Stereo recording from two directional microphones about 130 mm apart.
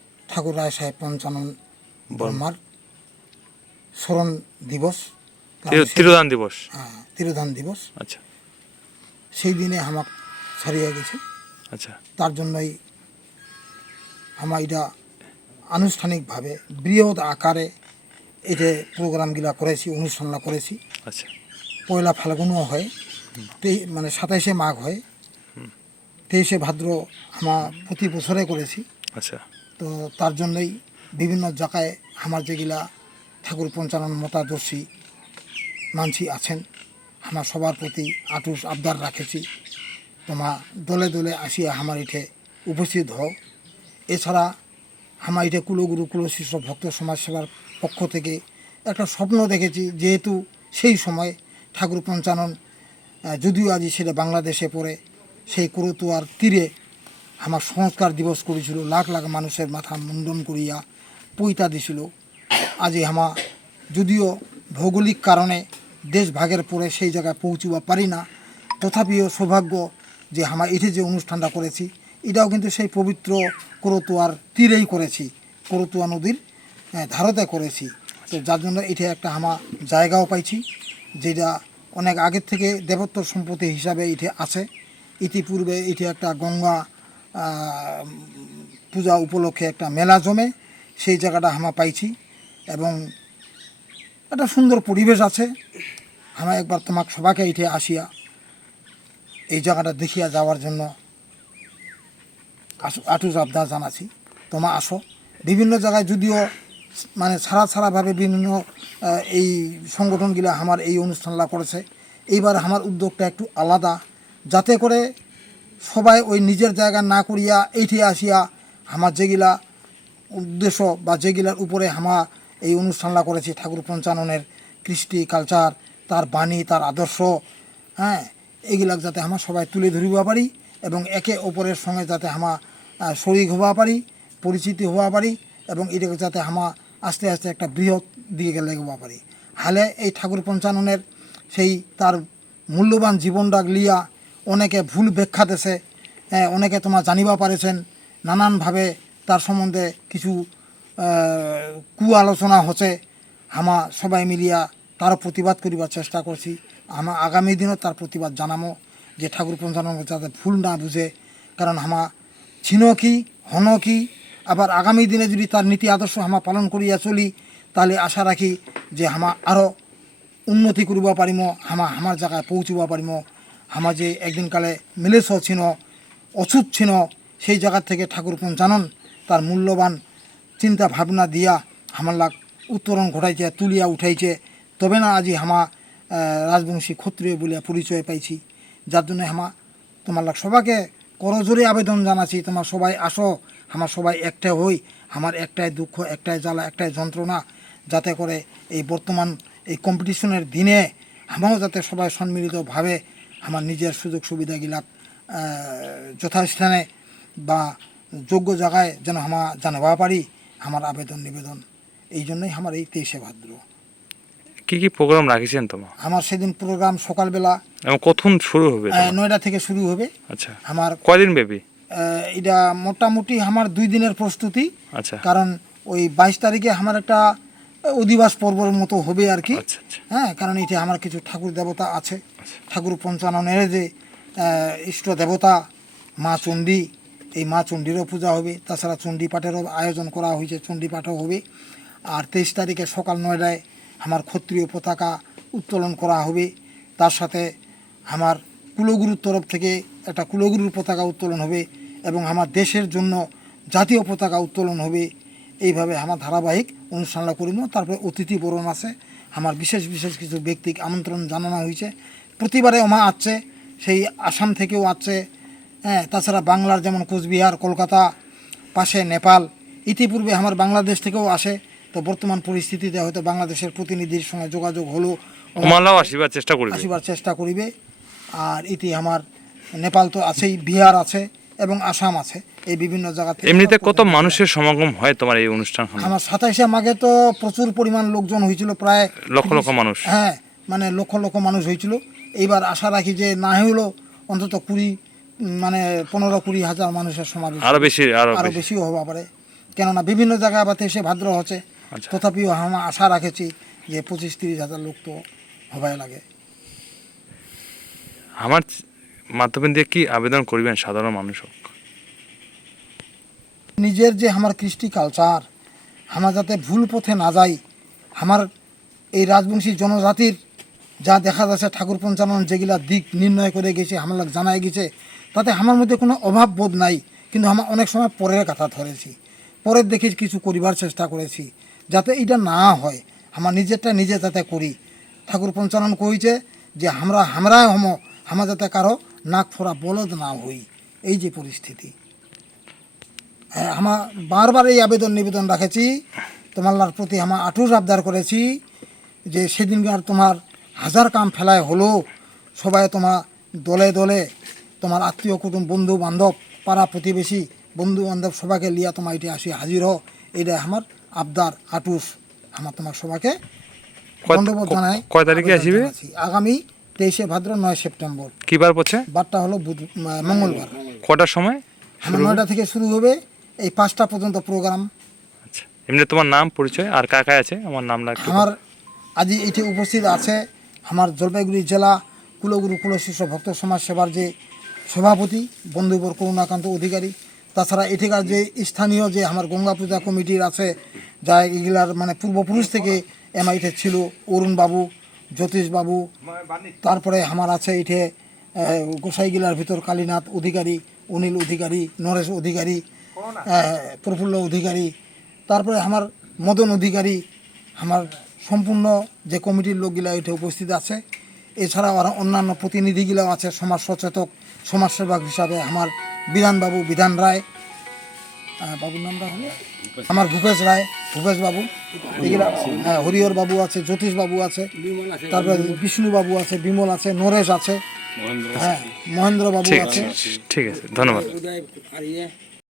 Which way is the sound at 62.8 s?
30° right (ahead or behind).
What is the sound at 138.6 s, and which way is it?
A man's voice, 5° right (ahead or behind).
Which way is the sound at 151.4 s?
35° right (ahead or behind).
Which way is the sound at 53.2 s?
30° right (ahead or behind).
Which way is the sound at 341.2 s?
15° right (ahead or behind).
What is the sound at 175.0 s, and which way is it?
Speech, 30° right (ahead or behind).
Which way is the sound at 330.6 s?
45° right (ahead or behind).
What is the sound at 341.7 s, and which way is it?
Speech, 35° right (ahead or behind).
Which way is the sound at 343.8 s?
15° right (ahead or behind).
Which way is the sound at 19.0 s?
45° right (ahead or behind).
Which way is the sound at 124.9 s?
35° right (ahead or behind).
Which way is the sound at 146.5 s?
25° right (ahead or behind).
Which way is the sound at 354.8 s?
35° right (ahead or behind).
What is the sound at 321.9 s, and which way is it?
Speech, centre (ahead or behind).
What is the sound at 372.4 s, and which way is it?
Speech, 35° right (ahead or behind).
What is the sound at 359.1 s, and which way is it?
Speech, 40° right (ahead or behind).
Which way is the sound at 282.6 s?
15° right (ahead or behind).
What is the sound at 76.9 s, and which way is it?
Speech, 25° right (ahead or behind).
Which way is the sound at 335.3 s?
35° right (ahead or behind).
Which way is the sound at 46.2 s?
40° right (ahead or behind).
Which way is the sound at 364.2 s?
10° right (ahead or behind).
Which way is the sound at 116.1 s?
30° right (ahead or behind).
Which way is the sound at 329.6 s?
35° right (ahead or behind).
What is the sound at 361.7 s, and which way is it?
Speech, 5° right (ahead or behind).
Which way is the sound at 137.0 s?
30° right (ahead or behind).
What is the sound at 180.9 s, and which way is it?
Speech, 35° right (ahead or behind).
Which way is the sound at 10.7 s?
45° right (ahead or behind).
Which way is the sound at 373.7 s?
5° right (ahead or behind).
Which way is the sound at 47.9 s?
10° right (ahead or behind).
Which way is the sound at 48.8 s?
30° right (ahead or behind).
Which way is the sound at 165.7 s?
40° right (ahead or behind).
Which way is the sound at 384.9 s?
40° right (ahead or behind).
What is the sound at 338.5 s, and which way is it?
Speech, 35° right (ahead or behind).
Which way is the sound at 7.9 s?
Centre (ahead or behind).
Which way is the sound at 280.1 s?
35° right (ahead or behind).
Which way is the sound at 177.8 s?
35° right (ahead or behind).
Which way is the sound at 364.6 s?
5° right (ahead or behind).